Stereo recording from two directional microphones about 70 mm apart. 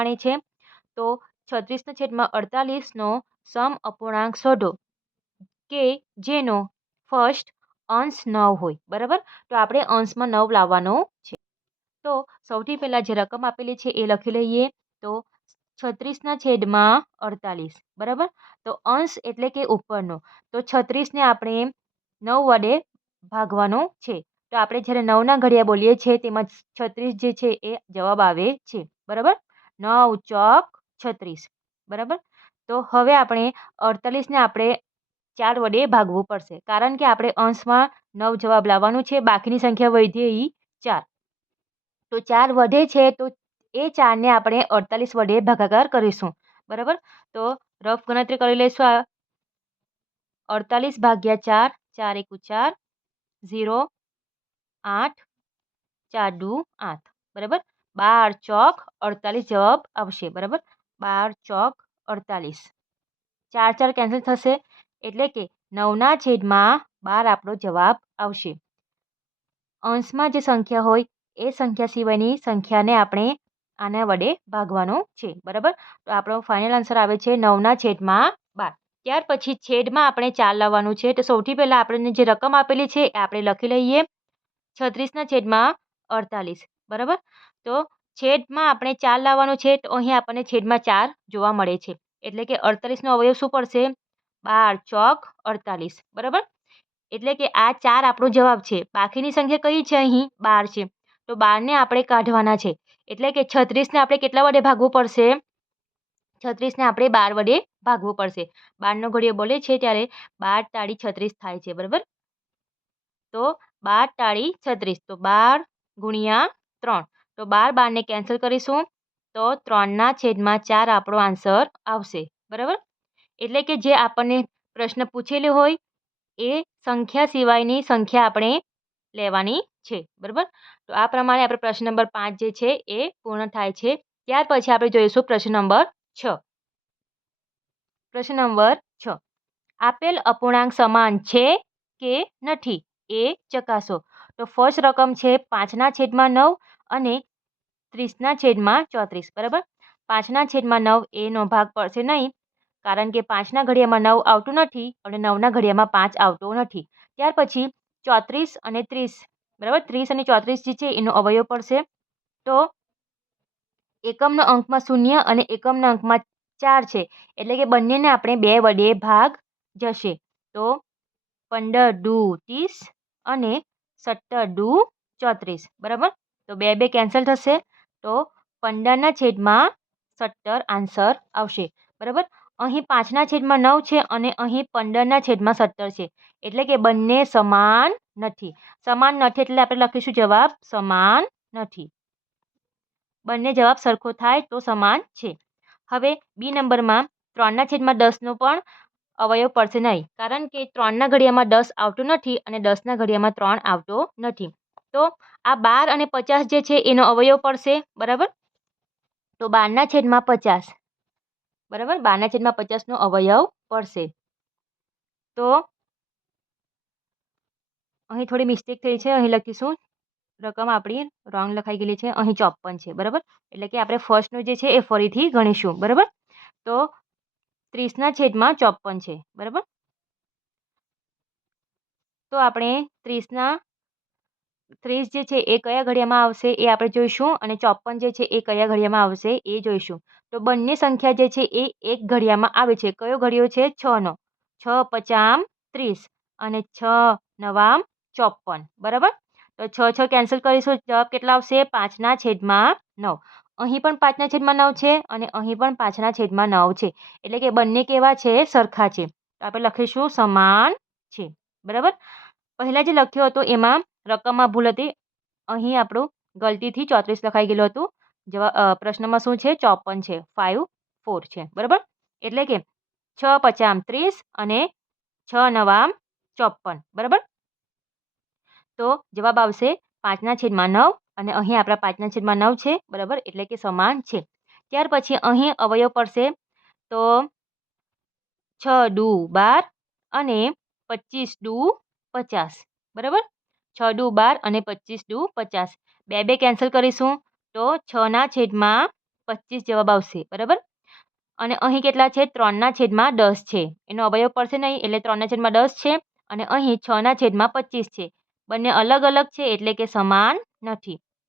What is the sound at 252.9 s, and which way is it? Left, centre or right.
Speech, right.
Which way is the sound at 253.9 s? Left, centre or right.
Right.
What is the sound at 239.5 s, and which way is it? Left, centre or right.
Speech, right.